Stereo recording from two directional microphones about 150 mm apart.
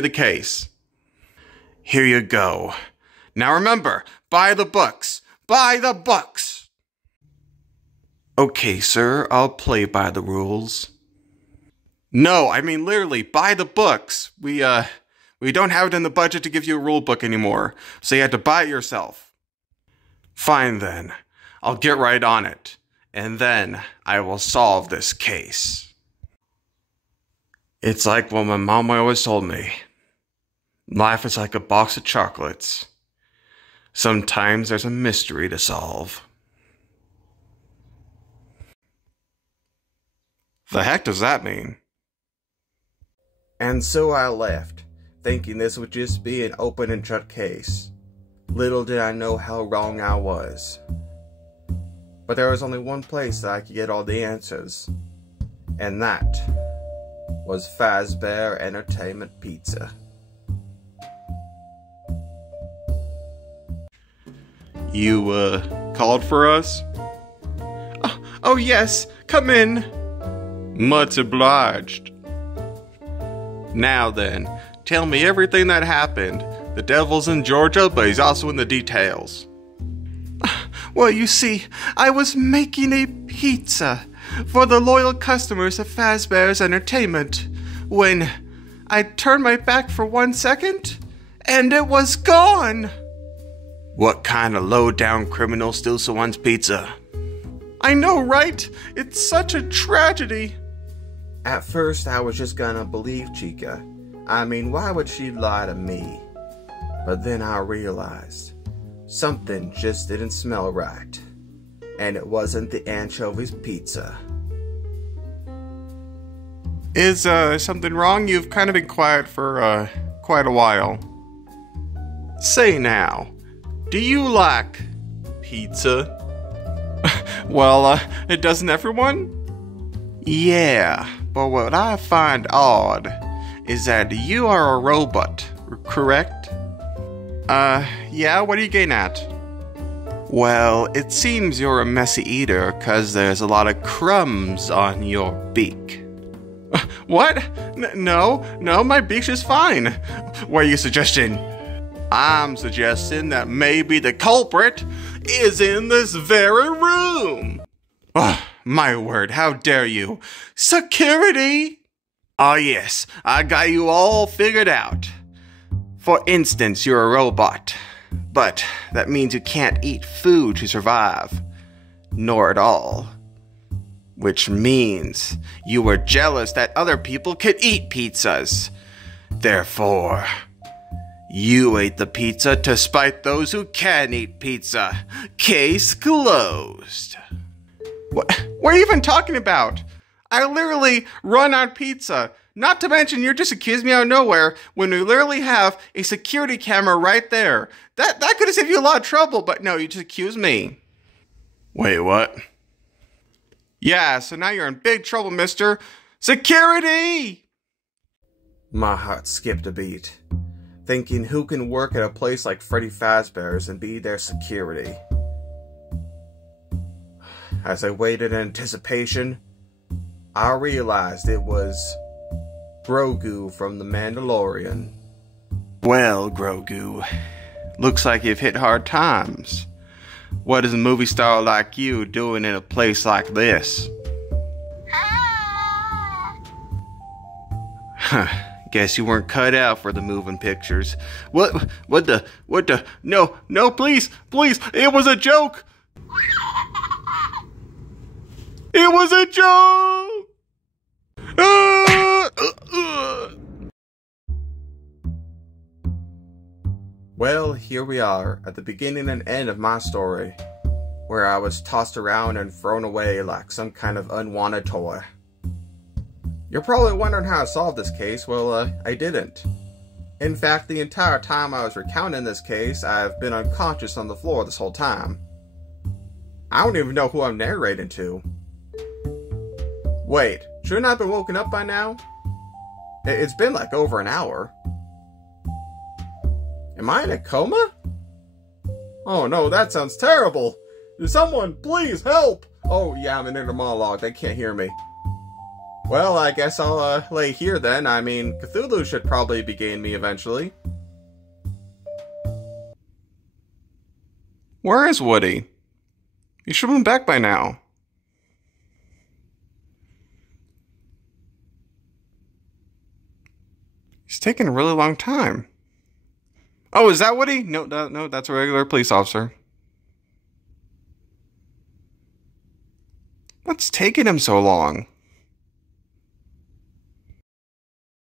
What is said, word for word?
the case. Here you go. Now remember, buy the books. Buy the books! Okay, sir, I'll play by the rules. No, I mean literally, buy the books. We, uh, we don't have it in the budget to give you a rule book anymore, so you have to buy it yourself. Fine then. I'll get right on it, and then I will solve this case. It's like what my mom always told me. Life is like a box of chocolates. Sometimes there's a mystery to solve. The heck does that mean? And so I left, thinking this would just be an open and shut case. Little did I know how wrong I was. But there was only one place that I could get all the answers. And that was Fazbear Entertainment Pizza. You, uh, called for us? Oh, oh yes, come in. Much obliged. Now then, tell me everything that happened. The devil's in Georgia, but he's also in the details. Well, you see, I was making a pizza for the loyal customers of Fazbear's Entertainment when I turned my back for one second, and it was gone. What kind of low-down criminal steals someone's pizza? I know, right? It's such a tragedy. At first, I was just gonna believe Chica. I mean, why would she lie to me? But then I realized something just didn't smell right. And it wasn't the anchovies pizza. Is, uh, something wrong? You've kind of been quiet for, uh, quite a while. Say now. Do you like pizza? Well, uh, doesn't everyone? Yeah, but what I find odd is that you are a robot, correct? Uh, yeah, what are you getting at? Well, it seems you're a messy eater because there's a lot of crumbs on your beak. What? N- no, no, my beak's just fine. What are you suggesting? I'm suggesting that maybe the culprit is in this very room. Oh, my word, how dare you. Security! Oh yes, I got you all figured out. For instance, you're a robot, but that means you can't eat food to survive. nor at all. Which means you were jealous that other people could eat pizzas. Therefore, you ate the pizza to spite those who can eat pizza. Case closed. What, what are you even talking about? I literally run on pizza. Not to mention, you're just accusing me out of nowhere when we literally have a security camera right there. That, that could have saved you a lot of trouble, but no, you just accuse me. Wait, what? Yeah, so now you're in big trouble, mister. Security! My heart skipped a beat, thinking who can work at a place like Freddy Fazbear's and be their security. As I waited in anticipation, I realized it was Grogu from The Mandalorian. Well, Grogu, looks like you've hit hard times. What is a movie star like you doing in a place like this? Huh. Guess you weren't cut out for the moving pictures. What? What the? What the? No, no, please, please, it was a joke! It was a joke! Ah! Uh, uh. Well, here we are, at the beginning and end of my story, where I was tossed around and thrown away like some kind of unwanted toy. You're probably wondering how I solved this case. Well, uh, I didn't. In fact, the entire time I was recounting this case, I've been unconscious on the floor this whole time. I don't even know who I'm narrating to. Wait, shouldn't I have been woken up by now? It's been like over an hour. Am I in a coma? Oh no, that sounds terrible. Someone, please help! Oh yeah, I'm in inner monologue. They can't hear me. Well, I guess I'll uh, lay here then. I mean, Cthulhu should probably beguine me eventually. Where is Woody? He should have been back by now. He's taking a really long time. Oh, is that Woody? No, no, no, that's a regular police officer. What's taking him so long?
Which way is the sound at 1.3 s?
5° right (ahead or behind).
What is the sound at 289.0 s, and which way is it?
Speech, 20° left (ahead or behind).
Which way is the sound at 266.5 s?
20° left (ahead or behind).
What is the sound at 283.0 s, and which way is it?
Speech, 20° left (ahead or behind).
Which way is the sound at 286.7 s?
15° left (ahead or behind).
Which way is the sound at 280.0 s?
20° left (ahead or behind).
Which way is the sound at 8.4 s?
5° left (ahead or behind).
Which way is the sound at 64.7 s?
5° left (ahead or behind).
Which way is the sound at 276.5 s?
20° left (ahead or behind).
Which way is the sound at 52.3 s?
20° left (ahead or behind).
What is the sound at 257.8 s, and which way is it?
Speech, 20° left (ahead or behind).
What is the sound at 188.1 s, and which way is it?
Speech, centre (ahead or behind).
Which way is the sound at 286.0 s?
Centre (ahead or behind).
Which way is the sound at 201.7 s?
5° left (ahead or behind).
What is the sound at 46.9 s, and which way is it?
Speech, 20° left (ahead or behind).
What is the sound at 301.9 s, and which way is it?
Music, centre (ahead or behind).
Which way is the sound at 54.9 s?
Centre (ahead or behind).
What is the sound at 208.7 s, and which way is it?
Speech, 20° left (ahead or behind).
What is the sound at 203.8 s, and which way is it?
Speech, centre (ahead or behind).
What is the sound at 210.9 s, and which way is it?
Speech, 20° left (ahead or behind).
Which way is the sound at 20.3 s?
Centre (ahead or behind).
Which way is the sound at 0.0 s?
10° left (ahead or behind).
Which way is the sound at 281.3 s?
20° left (ahead or behind).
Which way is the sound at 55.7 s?
20° left (ahead or behind).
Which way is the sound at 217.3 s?
20° left (ahead or behind).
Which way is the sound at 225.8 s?
10° left (ahead or behind).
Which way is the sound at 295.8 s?
20° left (ahead or behind).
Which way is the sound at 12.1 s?
5° right (ahead or behind).